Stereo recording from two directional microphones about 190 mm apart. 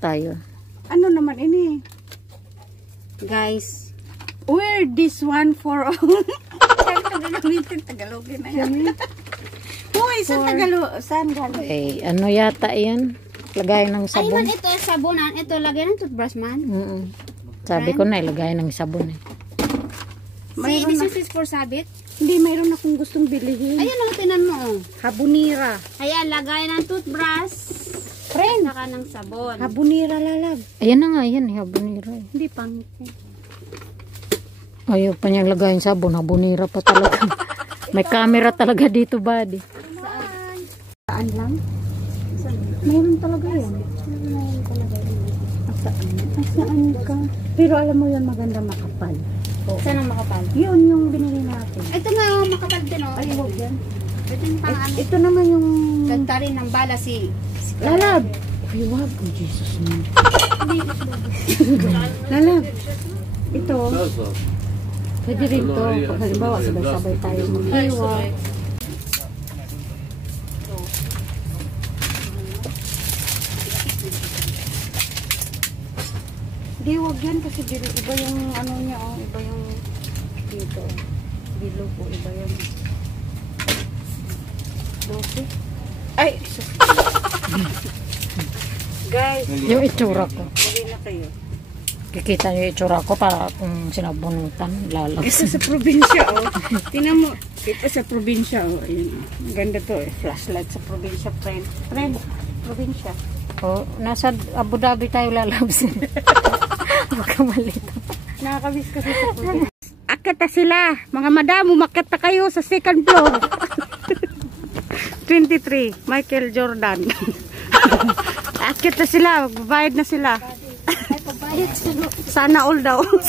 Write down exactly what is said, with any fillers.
tayo. Ano naman ini? Guys, wear this one for Tagalogin na yan. Uy, saan Tagalog? Saan galing? Okay, ano yata yan? Lagay ng sabon. Ay man, ito sabonan. Ito, lagay ng toothbrush man. Mm -mm. Sabi ko na, ilagay ng sabon eh. See, this is for sabit? Hindi, mayroon akong gustong bilihin. Ayan o, tinan mo oh. Habunira. Ayan, lagay ng toothbrush. Friend. Saka ng sabon. Habunira lalag. Ayan na nga, ayan, habunira. Hindi pangit eh. Ayaw pa niyang lagay ng sabon, habunira pa talaga. May camera talaga dito, buddy. Saan? Saan lang? Saan? Mayroon talaga yan. Mayroon talaga yan. Saan? Saan ka? Pero alam mo yun, maganda makapal. Oh. Saan ang makapal? Yun yung binili natin. Ito nga yung makapal din oh. Ay, huwag yan. Ito, Et, ito naman yung... Ganda rin ng bala si... si Lalab! Ay, wag. Oh, Jesus mo. Lalab. Ito. Pwede rin ito. Halimbawa, sabay-sabay tayo mag-iwa. Hindi, wag yan kasi iba yung ano niya oh. Iba yung dito. Bilo po, iba yan. Dope. Ay! Guys, yung itsura ko. Lagay na kayo. Kikita niyo yung itsura ko para kung sinabunutan, lalag. Ito sa probinsya, oh. Tingnan mo. Ito sa probinsya, oh. Ayun. Ganda to, eh. Flashlight sa probinsya, friend. Friend, probinsya. Oh, nasa Abu Dhabi tayo lalabs. Huwag ka malito. Nakakabis kasi sa probinsya. Akit na sila. Mga madam, umakit na kayo sa second floor. twenty-three, Michael Jordan. Akit na sila, magbabayad na sila. Sana all daw.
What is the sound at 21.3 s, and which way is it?
Speech, 55° left (ahead or behind).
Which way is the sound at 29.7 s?
45° right (ahead or behind).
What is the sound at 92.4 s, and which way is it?
Speech, centre (ahead or behind).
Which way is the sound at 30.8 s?
10° right (ahead or behind).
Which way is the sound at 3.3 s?
45° left (ahead or behind).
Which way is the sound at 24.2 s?
25° left (ahead or behind).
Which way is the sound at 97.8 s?
60° left (ahead or behind).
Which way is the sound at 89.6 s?
Centre (ahead or behind).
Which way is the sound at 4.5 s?
5° right (ahead or behind).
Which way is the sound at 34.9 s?
10° left (ahead or behind).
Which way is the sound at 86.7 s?
Centre (ahead or behind).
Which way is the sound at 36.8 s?
Centre (ahead or behind).